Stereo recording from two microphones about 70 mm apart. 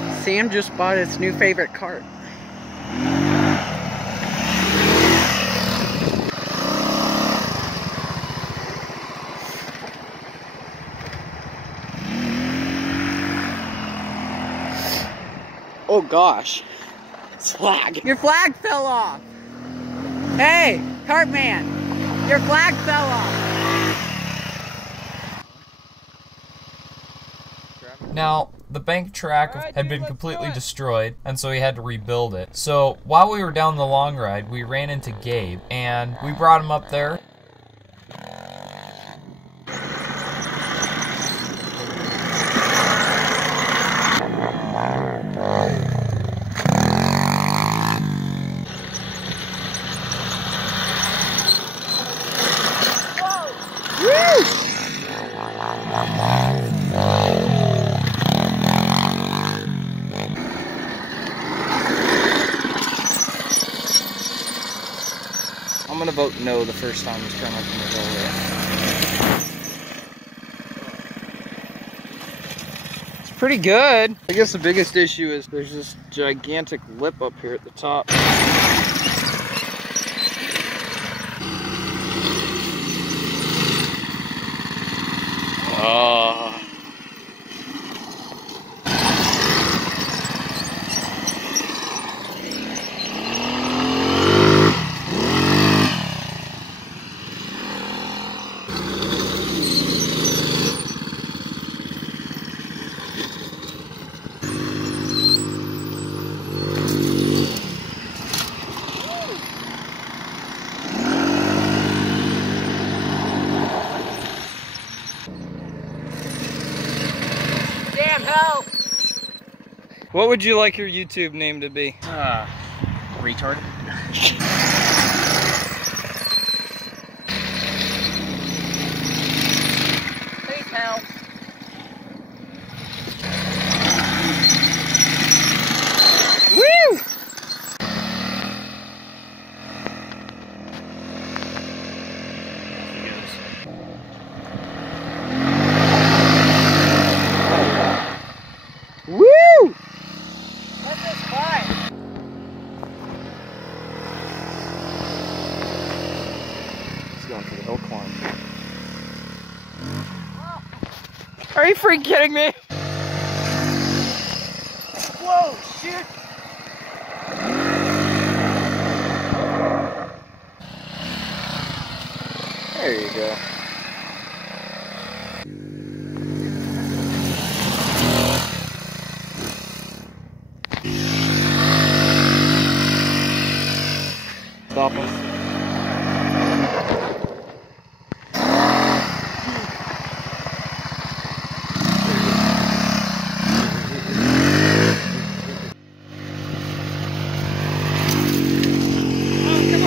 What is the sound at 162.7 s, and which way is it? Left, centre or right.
Vehicle, centre.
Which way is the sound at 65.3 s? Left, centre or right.
Centre.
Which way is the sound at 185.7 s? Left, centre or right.
Right.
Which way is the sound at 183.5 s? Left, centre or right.
Right.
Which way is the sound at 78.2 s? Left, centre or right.
Left.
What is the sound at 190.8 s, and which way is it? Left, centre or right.
Vehicle, centre.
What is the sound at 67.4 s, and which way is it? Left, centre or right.
Speech, left.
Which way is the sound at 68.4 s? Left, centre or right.
Right.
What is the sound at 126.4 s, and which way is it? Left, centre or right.
Jackhammer, centre.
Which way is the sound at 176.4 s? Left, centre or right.
Right.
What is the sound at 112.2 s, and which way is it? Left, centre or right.
Vehicle, right.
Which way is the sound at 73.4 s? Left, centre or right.
Right.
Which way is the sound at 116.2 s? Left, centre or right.
Right.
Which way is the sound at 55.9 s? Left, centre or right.
Centre.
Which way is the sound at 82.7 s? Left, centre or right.
Right.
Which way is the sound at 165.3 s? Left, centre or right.
Right.